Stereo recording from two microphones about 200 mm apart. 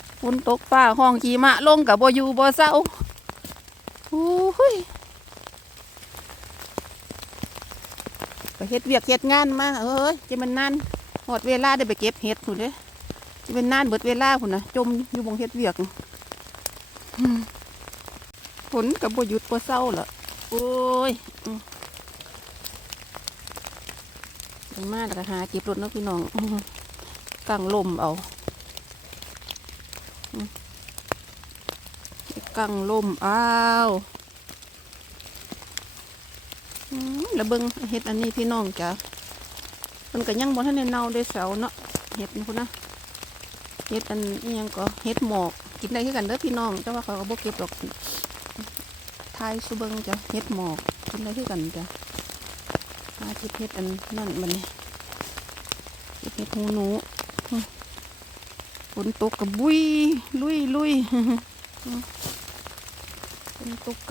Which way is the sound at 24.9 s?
10° right (ahead or behind).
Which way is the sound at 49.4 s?
5° right (ahead or behind).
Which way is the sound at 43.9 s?
Centre (ahead or behind).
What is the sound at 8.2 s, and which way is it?
Speech, 10° left (ahead or behind).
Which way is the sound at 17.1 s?
20° right (ahead or behind).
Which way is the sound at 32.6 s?
Centre (ahead or behind).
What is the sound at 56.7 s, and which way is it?
Speech, 5° right (ahead or behind).